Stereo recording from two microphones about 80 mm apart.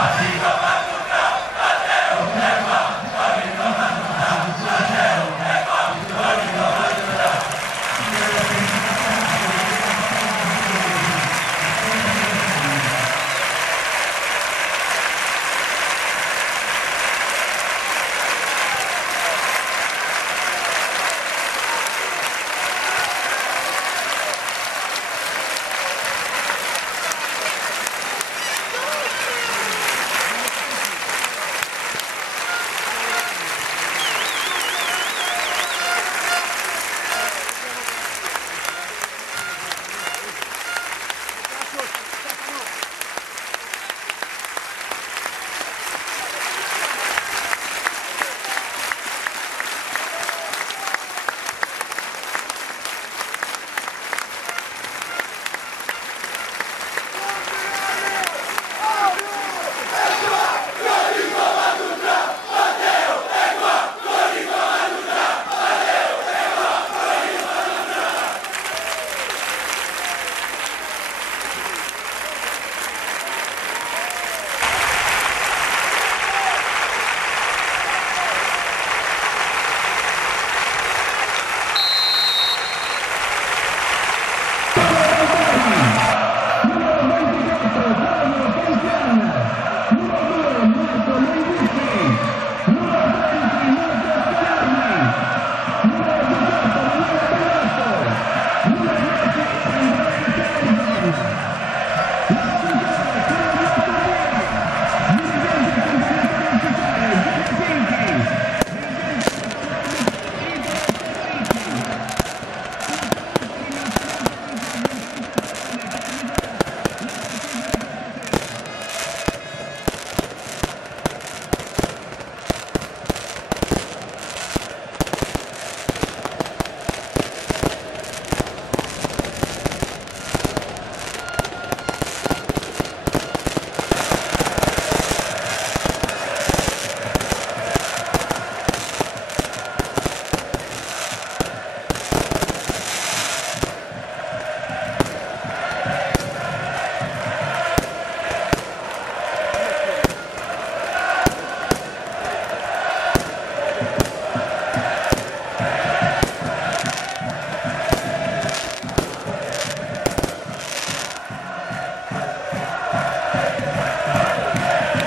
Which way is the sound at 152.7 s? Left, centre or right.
Centre.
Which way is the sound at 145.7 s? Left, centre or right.
Centre.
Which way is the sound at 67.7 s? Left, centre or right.
Centre.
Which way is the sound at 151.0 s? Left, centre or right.
Centre.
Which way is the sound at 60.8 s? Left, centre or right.
Centre.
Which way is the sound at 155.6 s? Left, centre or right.
Centre.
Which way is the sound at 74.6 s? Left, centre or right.
Centre.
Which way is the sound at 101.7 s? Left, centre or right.
Centre.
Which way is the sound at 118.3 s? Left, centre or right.
Centre.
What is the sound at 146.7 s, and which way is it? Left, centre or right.
Chant, centre.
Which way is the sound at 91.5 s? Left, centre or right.
Centre.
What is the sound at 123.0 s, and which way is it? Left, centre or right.
Firecracker, centre.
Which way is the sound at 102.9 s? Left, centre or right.
Centre.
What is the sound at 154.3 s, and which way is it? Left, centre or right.
Chant, centre.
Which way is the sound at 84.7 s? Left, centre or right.
Centre.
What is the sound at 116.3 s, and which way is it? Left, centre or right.
Fireworks, centre.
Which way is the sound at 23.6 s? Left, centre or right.
Centre.